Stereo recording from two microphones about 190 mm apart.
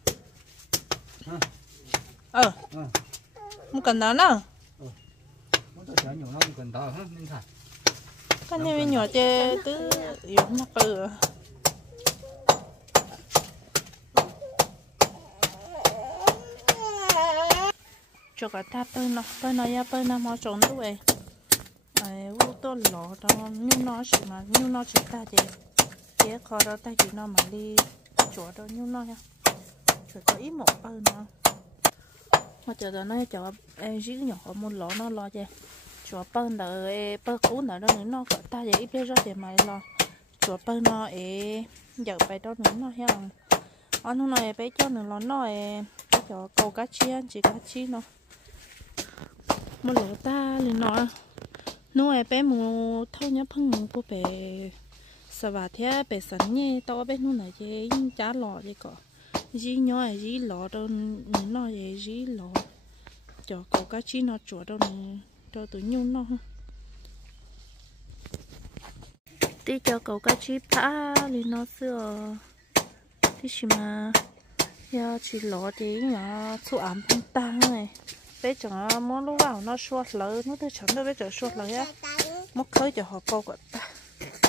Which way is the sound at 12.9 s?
20° right (ahead or behind).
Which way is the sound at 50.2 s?
35° left (ahead or behind).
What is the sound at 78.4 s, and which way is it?
Speech, 5° right (ahead or behind).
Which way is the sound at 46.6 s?
5° right (ahead or behind).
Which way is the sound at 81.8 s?
60° left (ahead or behind).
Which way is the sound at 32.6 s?
20° left (ahead or behind).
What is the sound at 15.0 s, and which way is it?
Chop, 20° right (ahead or behind).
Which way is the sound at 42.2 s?
5° right (ahead or behind).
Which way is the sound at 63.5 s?
35° left (ahead or behind).